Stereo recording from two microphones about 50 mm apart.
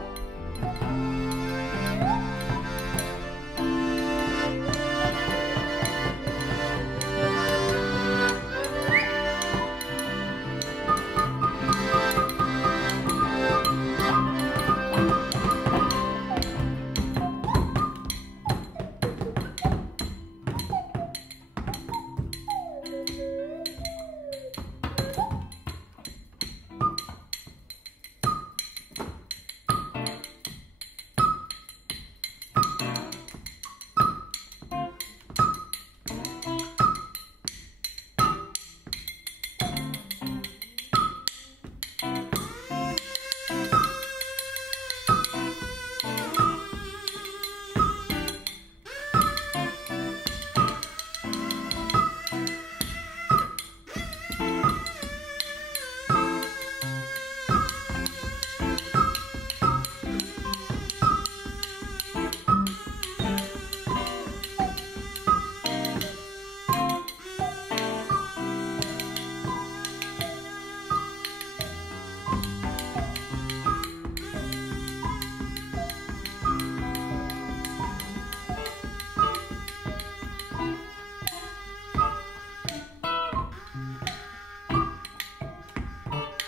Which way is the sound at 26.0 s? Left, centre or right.
Right.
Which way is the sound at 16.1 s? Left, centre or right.
Centre.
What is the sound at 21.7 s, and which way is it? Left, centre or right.
Music, right.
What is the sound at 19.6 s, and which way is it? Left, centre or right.
Music, right.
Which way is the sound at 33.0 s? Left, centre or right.
Right.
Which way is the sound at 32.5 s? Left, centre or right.
Right.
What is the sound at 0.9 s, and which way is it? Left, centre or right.
Music, centre.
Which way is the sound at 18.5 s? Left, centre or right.
Right.